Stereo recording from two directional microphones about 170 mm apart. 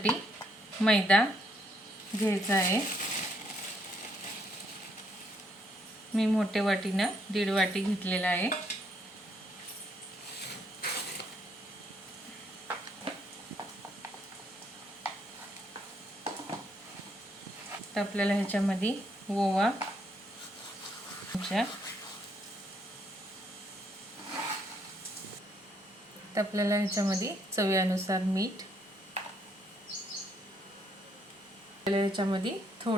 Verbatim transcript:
मैदा घ्यायचा आहे. मी मोठ्या वाटीनं दीड वाटी घेतलेला आहे. तर आपल्याला ह्याच्यामध्ये ओवा तर आपल्याला ह्याच्यामध्ये चवीनुसार मीठ, ह्याच्यामध्ये थोडं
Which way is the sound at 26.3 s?
20° right (ahead or behind).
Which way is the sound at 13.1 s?
30° right (ahead or behind).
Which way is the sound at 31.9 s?
25° right (ahead or behind).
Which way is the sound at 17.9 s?
5° left (ahead or behind).